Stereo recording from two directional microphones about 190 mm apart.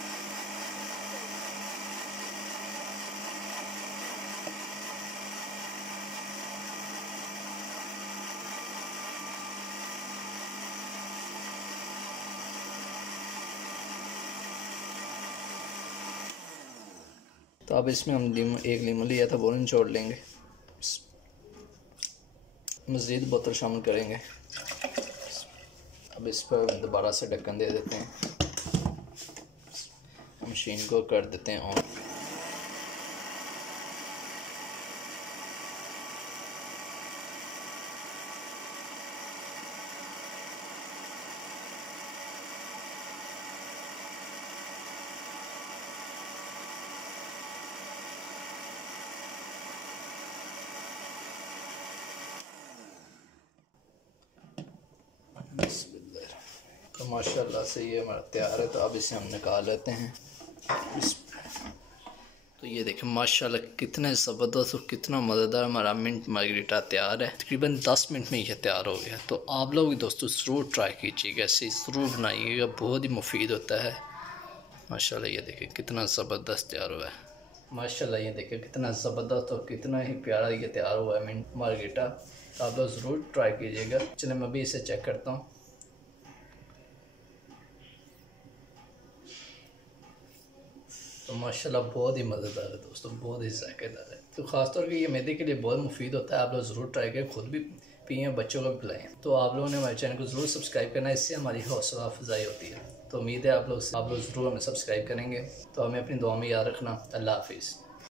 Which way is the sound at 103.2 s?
5° left (ahead or behind).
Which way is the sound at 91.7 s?
Centre (ahead or behind).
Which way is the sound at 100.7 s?
Centre (ahead or behind).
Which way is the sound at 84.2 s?
5° left (ahead or behind).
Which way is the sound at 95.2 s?
Centre (ahead or behind).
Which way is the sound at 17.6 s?
45° left (ahead or behind).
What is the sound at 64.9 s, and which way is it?
Speech, 5° left (ahead or behind).